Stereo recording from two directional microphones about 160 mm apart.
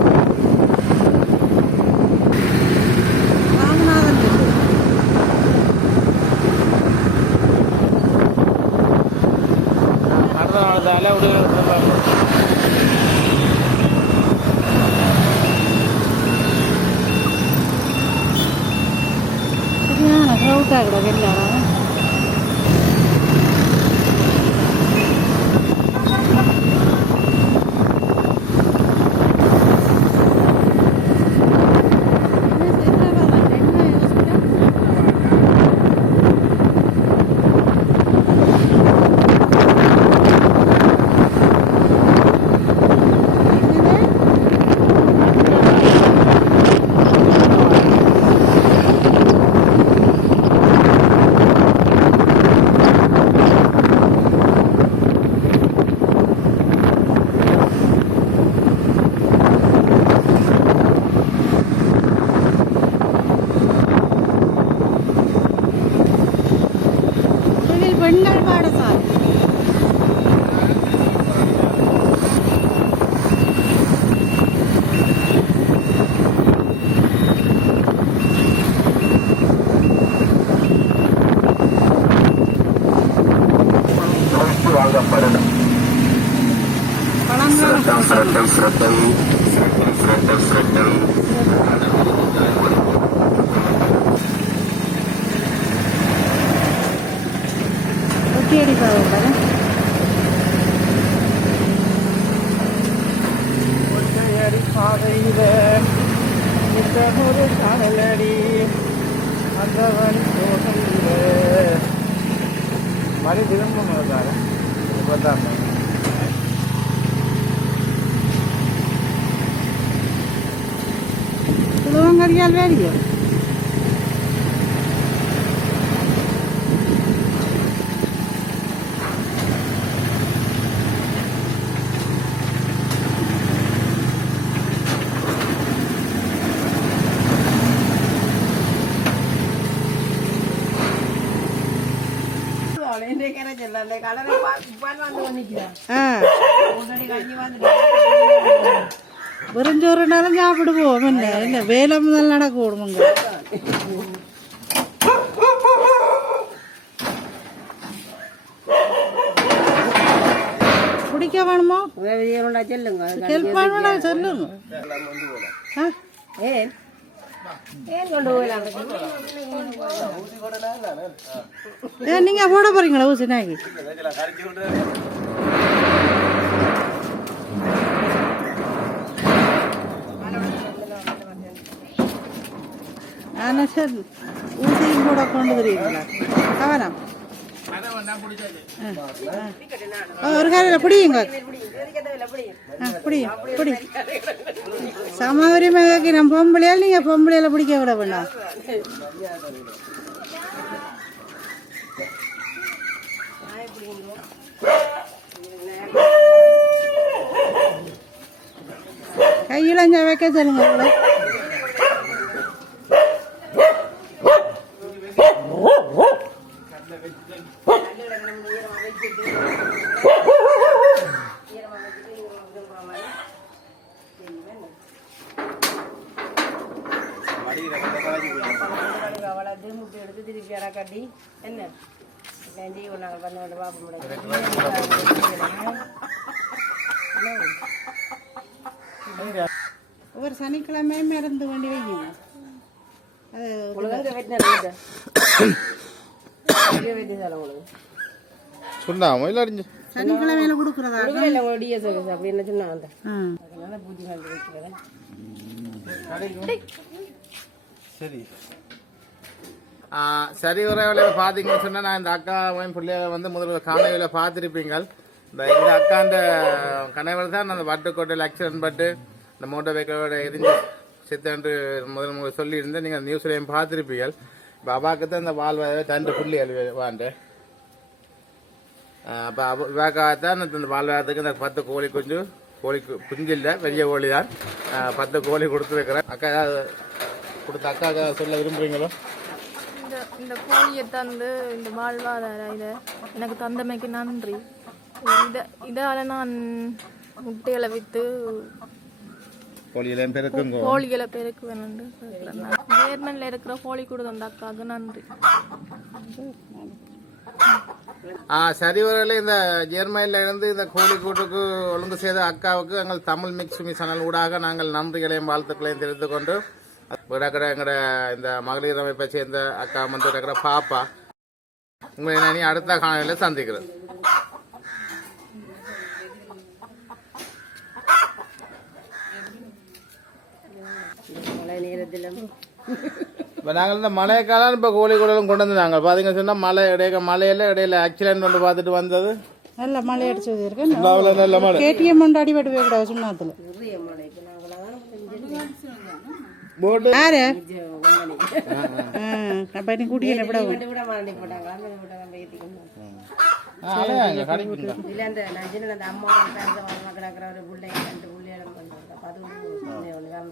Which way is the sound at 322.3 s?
5° left (ahead or behind).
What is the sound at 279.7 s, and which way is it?
A man's voice, 10° left (ahead or behind).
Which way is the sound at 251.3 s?
45° right (ahead or behind).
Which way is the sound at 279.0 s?
30° left (ahead or behind).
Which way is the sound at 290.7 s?
5° right (ahead or behind).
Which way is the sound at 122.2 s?
5° left (ahead or behind).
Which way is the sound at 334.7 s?
35° right (ahead or behind).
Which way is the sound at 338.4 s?
10° right (ahead or behind).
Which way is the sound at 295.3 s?
5° right (ahead or behind).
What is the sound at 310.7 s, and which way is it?
Speech, 40° left (ahead or behind).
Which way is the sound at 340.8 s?
35° right (ahead or behind).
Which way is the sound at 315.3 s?
15° left (ahead or behind).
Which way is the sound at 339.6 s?
Centre (ahead or behind).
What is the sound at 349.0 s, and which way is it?
Speech, 5° left (ahead or behind).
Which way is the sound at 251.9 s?
65° right (ahead or behind).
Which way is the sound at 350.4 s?
40° left (ahead or behind).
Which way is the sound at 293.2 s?
5° right (ahead or behind).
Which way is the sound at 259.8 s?
15° left (ahead or behind).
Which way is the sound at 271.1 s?
10° left (ahead or behind).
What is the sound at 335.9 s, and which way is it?
Speech, 30° right (ahead or behind).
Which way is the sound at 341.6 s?
5° right (ahead or behind).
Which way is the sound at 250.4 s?
90° left.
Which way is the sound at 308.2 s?
10° left (ahead or behind).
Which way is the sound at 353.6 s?
40° right (ahead or behind).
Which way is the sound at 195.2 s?
Centre (ahead or behind).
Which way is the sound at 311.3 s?
15° left (ahead or behind).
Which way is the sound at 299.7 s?
90° left.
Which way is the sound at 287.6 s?
30° left (ahead or behind).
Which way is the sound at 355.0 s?
60° left (ahead or behind).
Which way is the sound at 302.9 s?
10° right (ahead or behind).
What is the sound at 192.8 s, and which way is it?
A man's voice, centre (ahead or behind).